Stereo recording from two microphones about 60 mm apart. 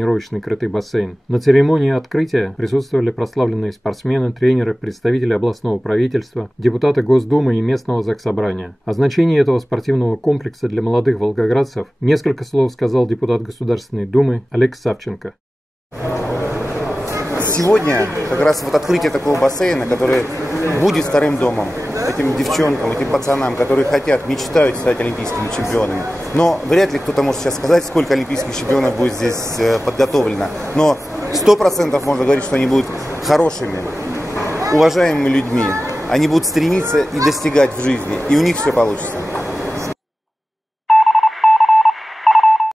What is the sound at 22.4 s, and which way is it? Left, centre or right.
Speech, centre.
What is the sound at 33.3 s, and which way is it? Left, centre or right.
Speech, centre.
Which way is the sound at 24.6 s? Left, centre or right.
Left.